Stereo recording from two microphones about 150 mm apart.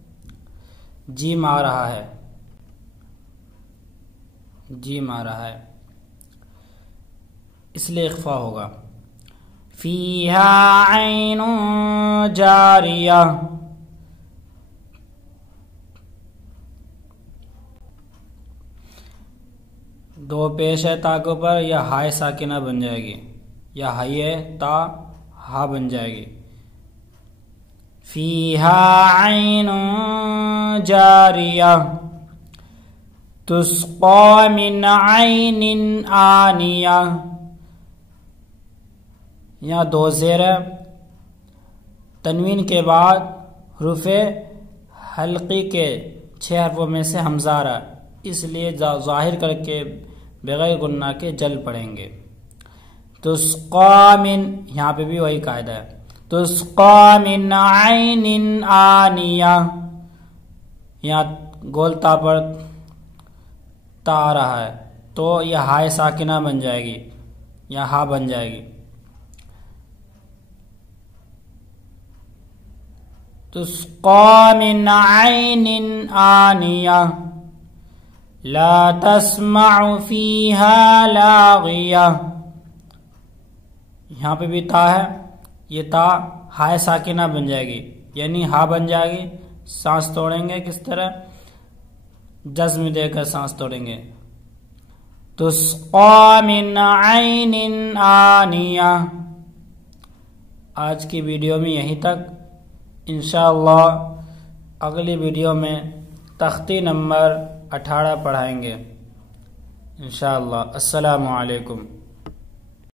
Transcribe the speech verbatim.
Gym आ रहा है, gym आ रहा है, इसलिए इख्फा होगा। फीहा ऐनुन जारिया, दो पेश है ता के ऊपर, या हाय साकिना बन जाएगी, या हाई है ता हा बन जाएगी। फीहा ऐनुन जारिया तुस्क़ा मिन ऐनिन आनिया, यहाँ दो ज़ेर है, तनवीन के बाद हुरूफ़े हल्की के छह हरफों में से हमज़ा आ रहा है, इसलिए ज़ाहिर करके बगैर गुन्ना के जल पढ़ेंगे। तुस्क़ा मिन, यहाँ पे भी वही कायदा है, तुस्क़ा मिन ऐनिन आनिया, यहाँ गोलता पर ता आ रहा है तो यह हाय साकिना बन जाएगी, या हा बन जाएगी। तुस्क़ा मिन ऐनिन आनिया ला तस्मअ फ़ीहा लाग़िया, यहाँ पे भी ता है, ये ता हाय साकिना बन जाएगी, यानी हा बन जाएगी। सांस तोड़ेंगे किस तरह, जज़्म देकर सांस तोड़ेंगे। तुस्क़ा मिन ऐनिन आनिया। आज की वीडियो में यहीं तक, इंशाअल्लाह अगली वीडियो में तख्ती नंबर अठारह पढ़ाएंगे इंशाअल्लाह। अस्सलामु अलैकुम।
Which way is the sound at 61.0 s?
30° right (ahead or behind).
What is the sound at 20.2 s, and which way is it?
Mantra, 35° right (ahead or behind).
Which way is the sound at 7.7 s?
35° right (ahead or behind).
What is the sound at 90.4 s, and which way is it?
Speech, 35° right (ahead or behind).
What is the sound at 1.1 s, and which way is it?
Speech, 30° right (ahead or behind).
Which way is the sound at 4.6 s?
30° right (ahead or behind).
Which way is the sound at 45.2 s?
30° right (ahead or behind).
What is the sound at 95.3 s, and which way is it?
Mantra, 35° right (ahead or behind).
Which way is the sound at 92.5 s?
35° right (ahead or behind).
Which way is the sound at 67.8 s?
30° right (ahead or behind).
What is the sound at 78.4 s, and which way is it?
Mantra, 30° right (ahead or behind).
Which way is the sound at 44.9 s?
30° right (ahead or behind).